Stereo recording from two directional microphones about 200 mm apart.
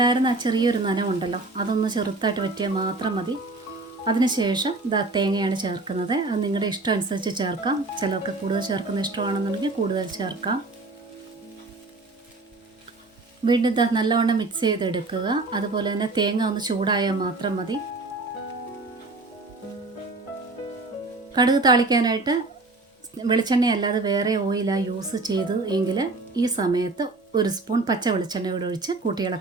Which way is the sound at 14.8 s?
25° right (ahead or behind).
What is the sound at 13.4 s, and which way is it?
Speech, 20° right (ahead or behind).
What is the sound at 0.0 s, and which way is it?
Speech, 25° right (ahead or behind).